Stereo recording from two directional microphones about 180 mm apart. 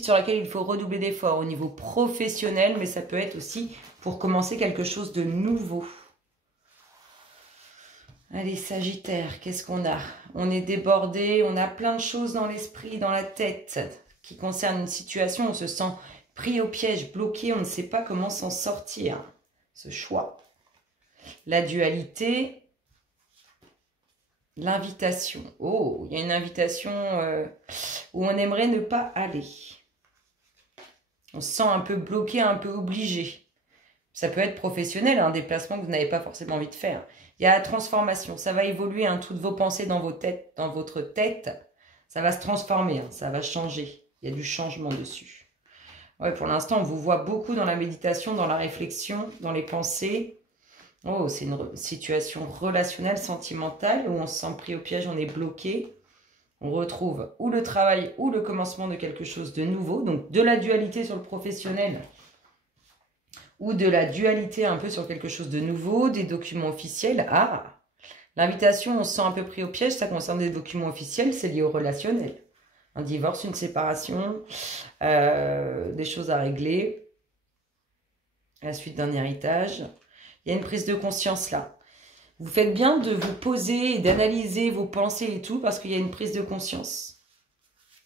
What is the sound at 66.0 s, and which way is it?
Speech, 45° right (ahead or behind).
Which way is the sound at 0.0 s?
35° right (ahead or behind).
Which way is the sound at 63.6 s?
45° right (ahead or behind).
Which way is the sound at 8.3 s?
45° right (ahead or behind).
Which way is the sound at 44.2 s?
40° right (ahead or behind).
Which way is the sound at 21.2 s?
45° right (ahead or behind).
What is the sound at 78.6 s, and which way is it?
Speech, 40° right (ahead or behind).